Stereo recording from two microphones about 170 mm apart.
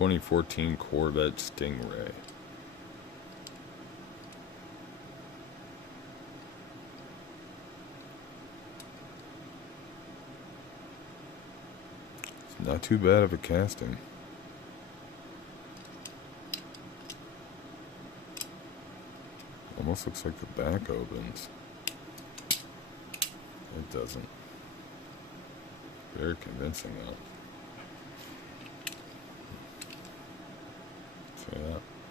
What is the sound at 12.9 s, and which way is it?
Speech, 70° left (ahead or behind).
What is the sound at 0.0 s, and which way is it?
Speech, 90° left.